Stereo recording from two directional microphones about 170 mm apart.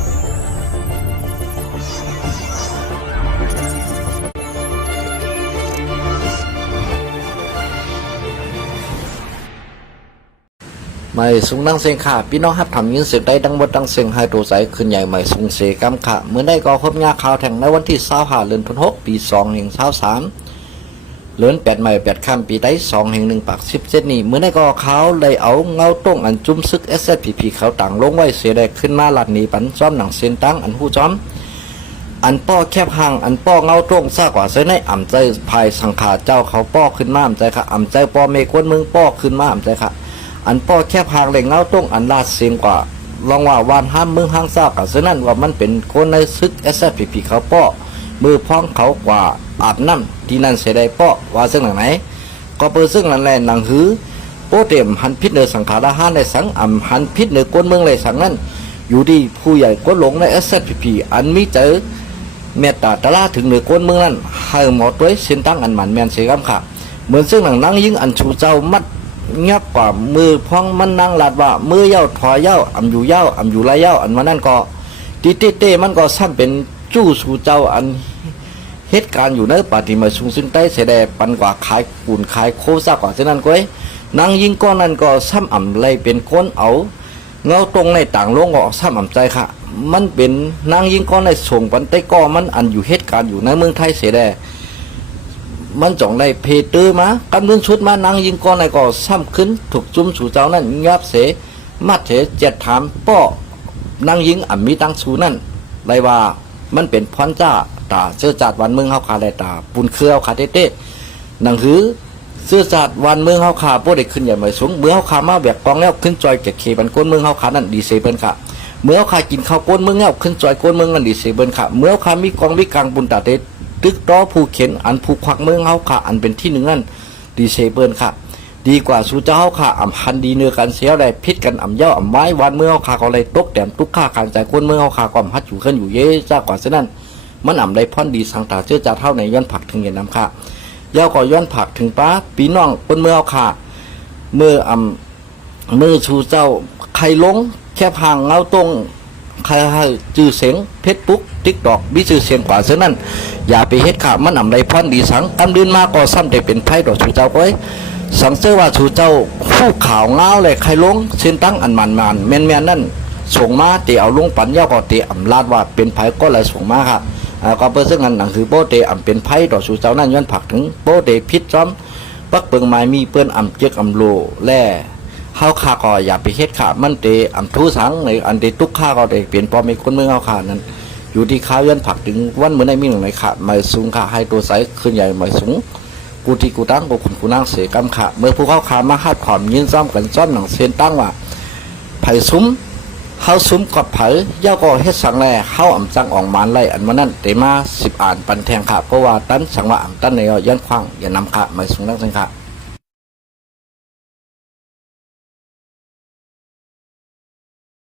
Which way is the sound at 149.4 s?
50° right (ahead or behind).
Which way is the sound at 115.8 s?
50° right (ahead or behind).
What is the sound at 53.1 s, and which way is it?
A man's voice, 45° right (ahead or behind).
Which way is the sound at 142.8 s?
40° right (ahead or behind).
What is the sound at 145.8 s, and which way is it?
A woman's voice, 45° right (ahead or behind).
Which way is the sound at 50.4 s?
50° right (ahead or behind).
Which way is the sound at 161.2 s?
60° right (ahead or behind).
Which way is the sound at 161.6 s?
50° right (ahead or behind).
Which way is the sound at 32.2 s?
50° right (ahead or behind).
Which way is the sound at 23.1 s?
50° right (ahead or behind).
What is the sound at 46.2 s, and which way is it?
A man's voice, 50° right (ahead or behind).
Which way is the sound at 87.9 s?
50° right (ahead or behind).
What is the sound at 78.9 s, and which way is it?
A man's voice, 50° right (ahead or behind).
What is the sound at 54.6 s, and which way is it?
A man's voice, 50° right (ahead or behind).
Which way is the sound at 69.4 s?
55° right (ahead or behind).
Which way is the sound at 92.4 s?
50° right (ahead or behind).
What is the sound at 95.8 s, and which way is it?
A man's voice, 35° right (ahead or behind).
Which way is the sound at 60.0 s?
45° right (ahead or behind).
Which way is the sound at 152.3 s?
50° right (ahead or behind).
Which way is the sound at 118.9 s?
50° right (ahead or behind).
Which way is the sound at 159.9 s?
50° right (ahead or behind).